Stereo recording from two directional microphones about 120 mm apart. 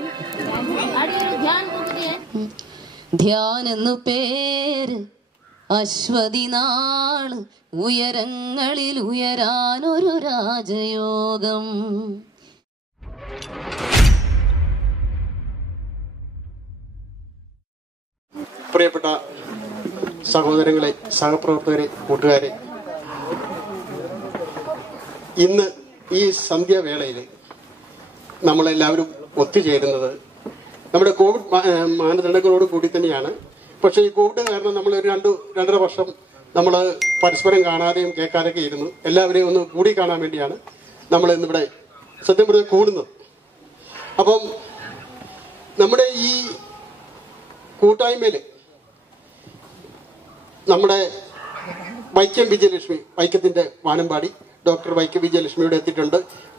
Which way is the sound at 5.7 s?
35° right (ahead or behind).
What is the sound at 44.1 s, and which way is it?
Speech, 15° right (ahead or behind).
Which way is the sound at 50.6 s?
15° right (ahead or behind).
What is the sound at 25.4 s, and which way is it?
A man's voice, 15° right (ahead or behind).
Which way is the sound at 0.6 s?
35° left (ahead or behind).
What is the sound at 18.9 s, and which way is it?
A man's voice, 15° right (ahead or behind).